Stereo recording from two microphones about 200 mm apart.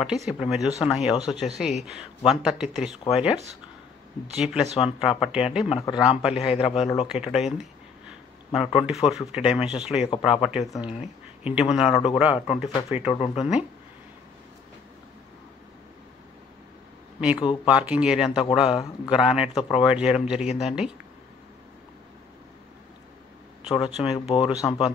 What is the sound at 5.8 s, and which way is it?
Speech, 20° left (ahead or behind).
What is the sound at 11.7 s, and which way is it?
Speech, 5° right (ahead or behind).